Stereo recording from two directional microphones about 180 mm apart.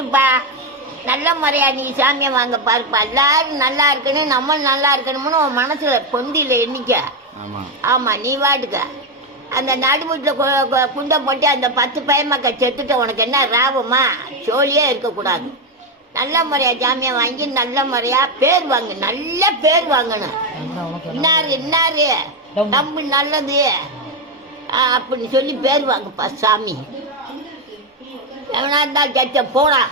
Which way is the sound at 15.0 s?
15° right (ahead or behind).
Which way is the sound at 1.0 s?
10° right (ahead or behind).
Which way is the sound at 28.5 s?
25° right (ahead or behind).